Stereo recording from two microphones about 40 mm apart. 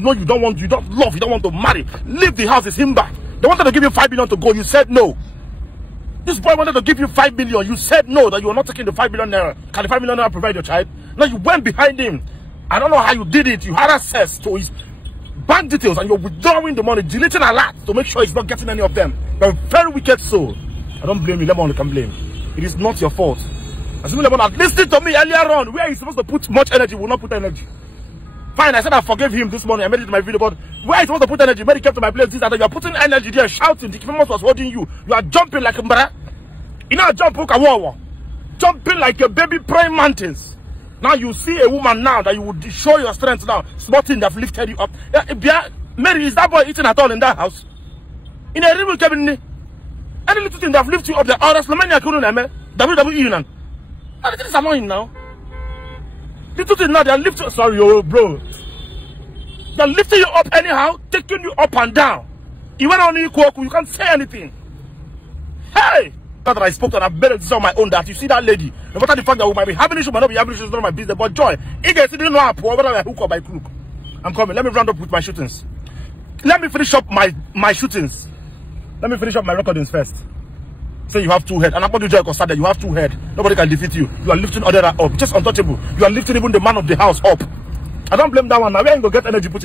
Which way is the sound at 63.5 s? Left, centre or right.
Left.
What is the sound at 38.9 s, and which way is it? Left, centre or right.
Speech, left.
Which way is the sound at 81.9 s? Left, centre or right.
Left.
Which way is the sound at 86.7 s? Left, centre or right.
Left.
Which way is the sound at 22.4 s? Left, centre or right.
Left.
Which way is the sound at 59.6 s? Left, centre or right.
Left.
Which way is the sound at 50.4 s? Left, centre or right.
Left.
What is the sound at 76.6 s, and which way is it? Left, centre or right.
Music, left.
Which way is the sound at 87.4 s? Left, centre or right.
Left.